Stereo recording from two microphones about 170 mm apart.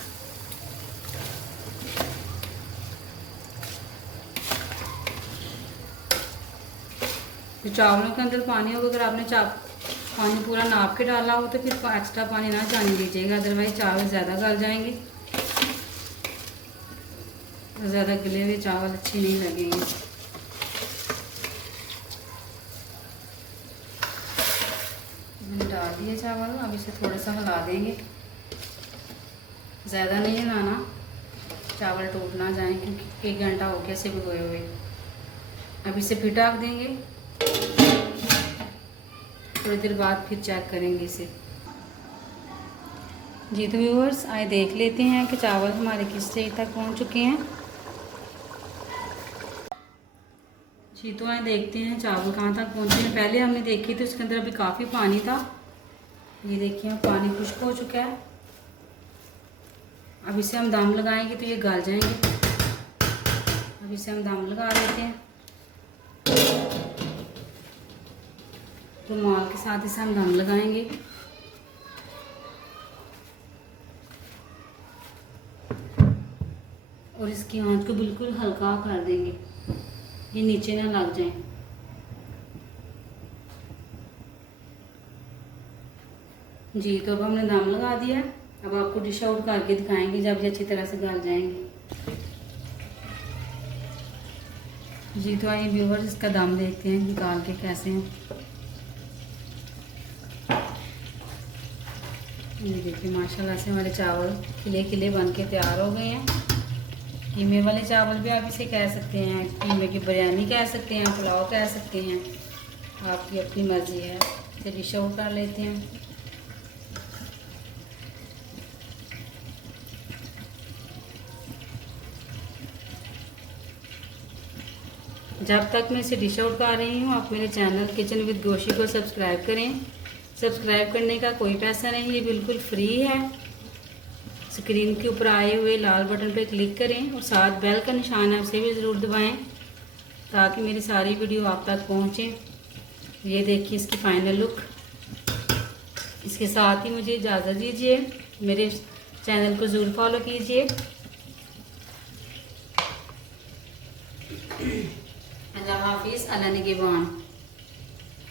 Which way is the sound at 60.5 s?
65° left (ahead or behind).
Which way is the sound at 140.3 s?
40° left (ahead or behind).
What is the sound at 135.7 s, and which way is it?
A woman's voice, 45° left (ahead or behind).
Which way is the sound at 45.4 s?
Centre (ahead or behind).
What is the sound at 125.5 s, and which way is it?
A woman's voice, 50° left (ahead or behind).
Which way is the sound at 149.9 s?
40° left (ahead or behind).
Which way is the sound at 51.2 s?
85° left.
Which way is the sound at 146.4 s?
40° left (ahead or behind).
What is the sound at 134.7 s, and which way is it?
A woman's voice, 45° left (ahead or behind).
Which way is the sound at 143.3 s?
45° left (ahead or behind).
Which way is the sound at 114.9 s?
45° left (ahead or behind).